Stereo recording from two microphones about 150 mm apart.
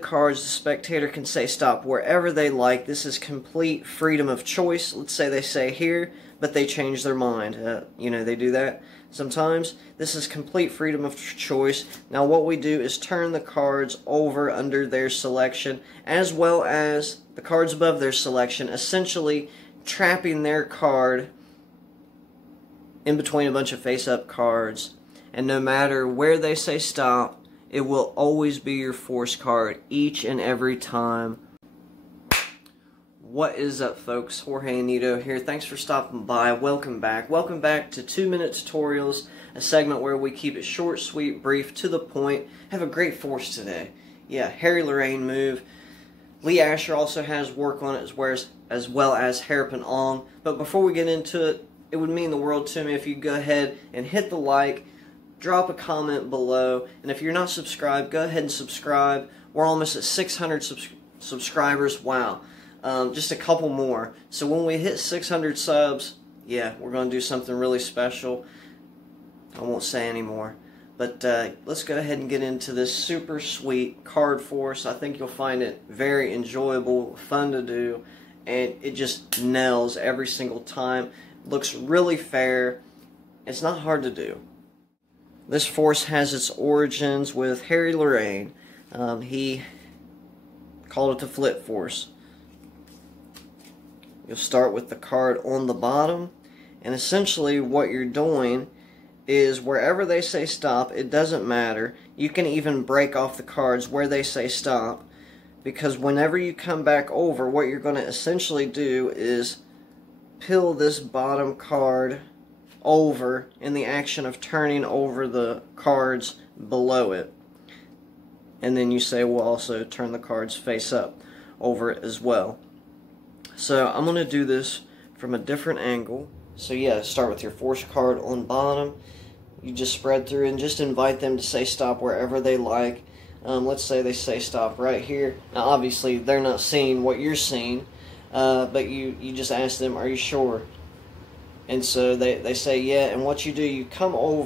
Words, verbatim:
cards, the spectator can say stop wherever they like. This is complete freedom of choice. Let's say they say here, but they change their mind. Uh, you know, they do that sometimes. This is complete freedom of choice. Now what we do is turn the cards over under their selection, as well as the cards above their selection, essentially trapping their card in between a bunch of face-up cards. And no matter where they say stop, it will always be your force card each and every time. What is up, folks? Jorge Anito here. Thanks for stopping by. Welcome back. Welcome back to two minute Tutorials, a segment where we keep it short, sweet, brief, to the point. Have a great force today. Yeah, Harry Lorraine move. Lee Asher also has work on it as well as, as, well as Hairpin Ong. But before we get into it, it would mean the world to me if you go ahead and hit the like, drop a comment below, and if you're not subscribed, go ahead and subscribe. We're almost at six hundred subs subscribers. Wow. Um, just a couple more. So when we hit six hundred subs, yeah, we're going to do something really special. I won't say anymore. But uh, let's go ahead and get into this super sweet card force. I think you'll find it very enjoyable, fun to do, and it just nails every single time. Looks really fair. It's not hard to do. This force has its origins with Harry Lorraine. Um, he called it the flip force. You'll start with the card on the bottom, and essentially what you're doing is wherever they say stop, it doesn't matter. You can even break off the cards where they say stop, because whenever you come back over, what you're going to essentially do is peel this bottom card over in the action of turning over the cards below it. And then you say we'll also turn the cards face up over it as well. So I'm going to do this from a different angle. So yeah, start with your force card on bottom. You just spread through and just invite them to say stop wherever they like. Um, let's say they say stop right here. Now obviously they're not seeing what you're seeing, uh, but you, you just ask them, are you sure? And so they, they say yeah, and what you do, you come over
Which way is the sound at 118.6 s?
5° left (ahead or behind).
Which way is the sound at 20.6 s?
Centre (ahead or behind).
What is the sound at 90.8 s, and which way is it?
Speech, centre (ahead or behind).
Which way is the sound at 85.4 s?
Centre (ahead or behind).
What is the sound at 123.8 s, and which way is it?
Speech, 5° left (ahead or behind).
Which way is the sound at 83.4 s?
5° left (ahead or behind).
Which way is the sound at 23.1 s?
Centre (ahead or behind).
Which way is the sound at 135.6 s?
10° right (ahead or behind).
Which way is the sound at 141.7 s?
Centre (ahead or behind).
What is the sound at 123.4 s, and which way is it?
Speech, 5° left (ahead or behind).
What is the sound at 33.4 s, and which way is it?
Speech, 5° left (ahead or behind).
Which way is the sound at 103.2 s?
Centre (ahead or behind).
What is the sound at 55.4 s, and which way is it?
Speech, 5° left (ahead or behind).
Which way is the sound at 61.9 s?
Centre (ahead or behind).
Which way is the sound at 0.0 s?
5° left (ahead or behind).